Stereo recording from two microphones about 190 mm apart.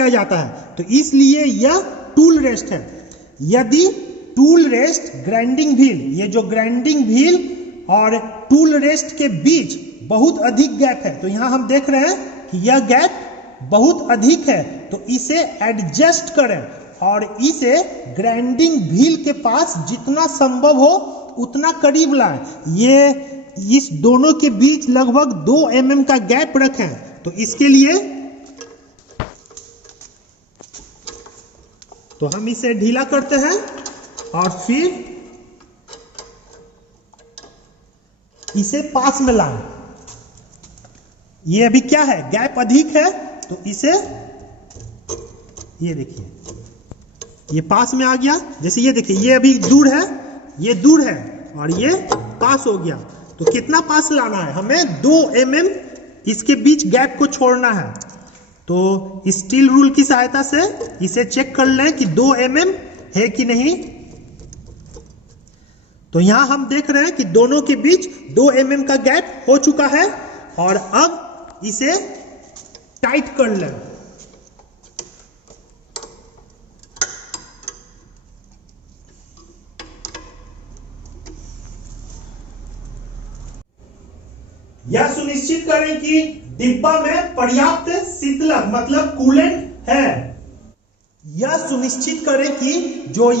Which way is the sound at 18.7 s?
55° left (ahead or behind).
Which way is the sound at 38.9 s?
45° left (ahead or behind).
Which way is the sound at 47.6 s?
40° left (ahead or behind).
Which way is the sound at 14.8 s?
60° left (ahead or behind).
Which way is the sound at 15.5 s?
35° left (ahead or behind).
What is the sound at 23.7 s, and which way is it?
A man's voice, 30° left (ahead or behind).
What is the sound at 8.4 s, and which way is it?
A man's voice, 55° left (ahead or behind).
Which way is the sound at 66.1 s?
30° left (ahead or behind).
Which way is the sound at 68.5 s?
35° left (ahead or behind).